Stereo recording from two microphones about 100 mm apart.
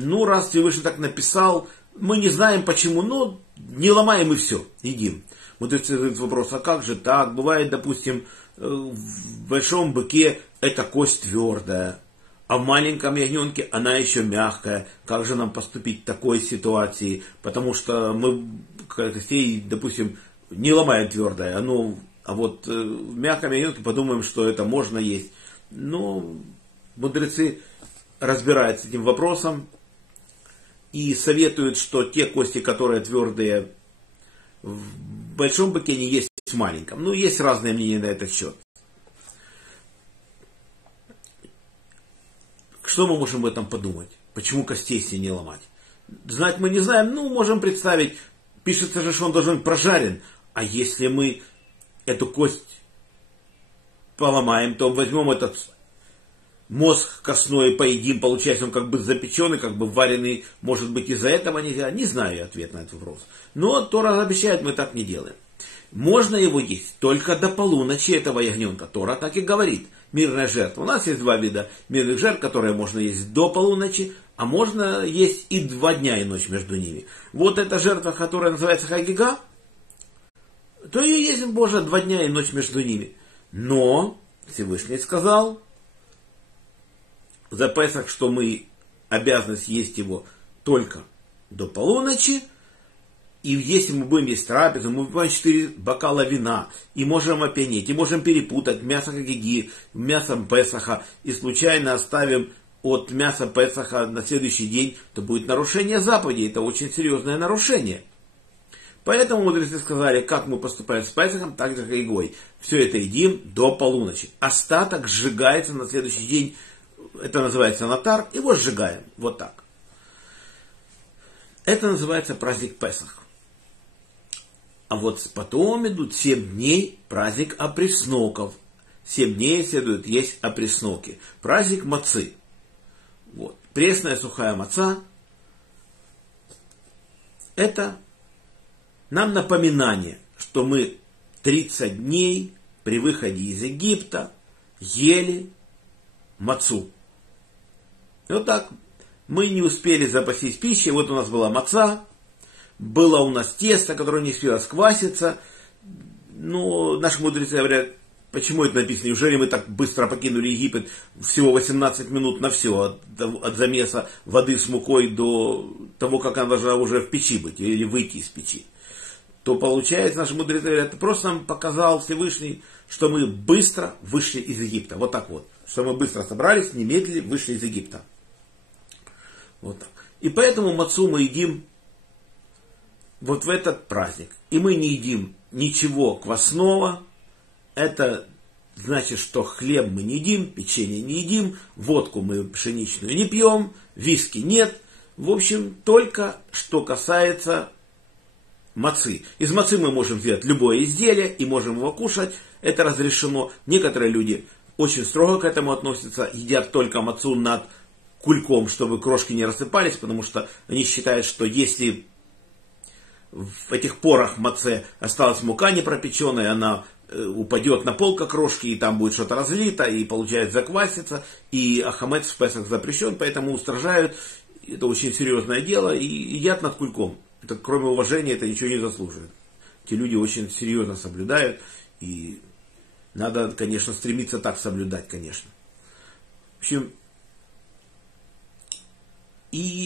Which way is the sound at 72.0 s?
20° right (ahead or behind).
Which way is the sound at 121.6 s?
20° right (ahead or behind).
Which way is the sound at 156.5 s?
15° right (ahead or behind).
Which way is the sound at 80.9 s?
15° right (ahead or behind).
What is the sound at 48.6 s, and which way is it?
Speech, 20° right (ahead or behind).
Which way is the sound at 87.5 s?
20° right (ahead or behind).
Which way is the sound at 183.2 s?
20° right (ahead or behind).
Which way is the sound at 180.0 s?
20° right (ahead or behind).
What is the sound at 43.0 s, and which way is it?
A man's voice, 20° right (ahead or behind).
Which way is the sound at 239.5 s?
20° right (ahead or behind).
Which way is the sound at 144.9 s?
20° right (ahead or behind).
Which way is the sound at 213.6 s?
20° right (ahead or behind).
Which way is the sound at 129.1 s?
20° right (ahead or behind).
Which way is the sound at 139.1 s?
20° right (ahead or behind).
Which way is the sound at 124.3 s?
20° right (ahead or behind).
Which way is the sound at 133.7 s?
20° right (ahead or behind).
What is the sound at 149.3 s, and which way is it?
Speech, 20° right (ahead or behind).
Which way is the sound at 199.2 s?
20° right (ahead or behind).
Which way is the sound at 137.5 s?
20° right (ahead or behind).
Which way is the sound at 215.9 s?
20° right (ahead or behind).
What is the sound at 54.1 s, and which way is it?
Speech, 20° right (ahead or behind).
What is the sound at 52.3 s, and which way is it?
Speech, 20° right (ahead or behind).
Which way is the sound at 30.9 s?
20° right (ahead or behind).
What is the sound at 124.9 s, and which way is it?
Speech, 20° right (ahead or behind).